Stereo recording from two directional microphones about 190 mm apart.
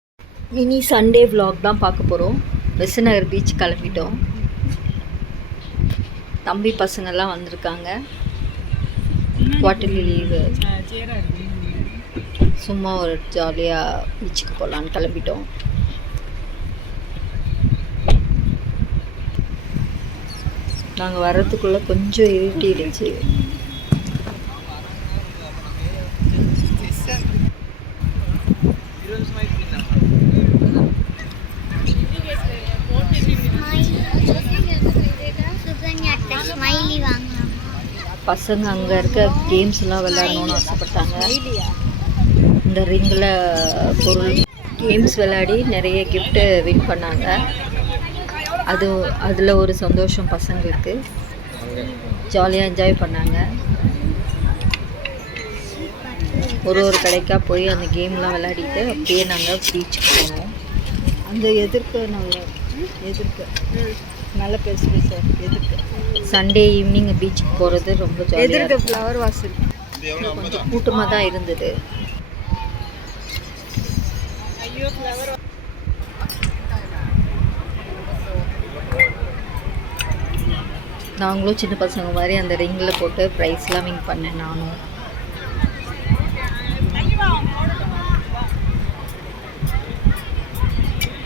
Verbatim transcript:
Mini Sunday vlog தான் பார்க்க போகிறோம். பெசன்ட் நகர் பீச் கிளம்பிட்டோம். தம்பி பசங்கள்லாம் வந்திருக்காங்க. குவார்ட்டர்லி லீவு, சும்மா ஒரு ஜாலியாக பீச்சுக்கு போகலான்னு கிளம்பிட்டோம். நாங்கள் வர்றதுக்குள்ளே கொஞ்சம் இருட்டிடுச்சு. பசங்க அங்கே இருக்க கேம்ஸ்லாம் விளையாடணும்னு ஆசைப்பட்டாங்க. இந்த ரிங்கில் பொருள் கேம்ஸ் விளையாடி நிறைய கிஃப்ட்டு வின் பண்ணாங்க. அது அதில் ஒரு சந்தோஷம் பசங்களுக்கு. ஜாலியாக என்ஜாய் பண்ணாங்க. ஒரு ஒரு கடைக்காக போய் அந்த கேம்லாம் விளையாடிட்டு அப்படியே நாங்கள் பீச்சுக்கு போனோம். அந்த எதிர்க்க நாங்கள் எதிர்க்க நல்லா பேசுகிறேன் சார். எதிர்க்க சண்டே ஈவினிங் பீச்சுக்கு போகிறது ரொம்ப ஜாலியாக. எதிர்க்க ஃப்ளவர் வாசல் கொஞ்சம் கூட்டமாக தான் இருந்தது. நாங்களும் சின்ன பசங்க மாதிரி அந்த ரிங்கில் போட்டு ப்ரைஸ்லாம் வின் பண்ணேன். நானும்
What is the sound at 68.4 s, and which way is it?
Speech, 10° right (ahead or behind).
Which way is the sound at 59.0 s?
40° left (ahead or behind).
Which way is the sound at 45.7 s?
5° right (ahead or behind).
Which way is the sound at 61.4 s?
20° right (ahead or behind).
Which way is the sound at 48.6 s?
5° right (ahead or behind).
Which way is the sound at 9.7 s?
Centre (ahead or behind).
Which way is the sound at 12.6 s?
Centre (ahead or behind).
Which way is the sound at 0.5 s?
25° right (ahead or behind).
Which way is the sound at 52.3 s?
5° right (ahead or behind).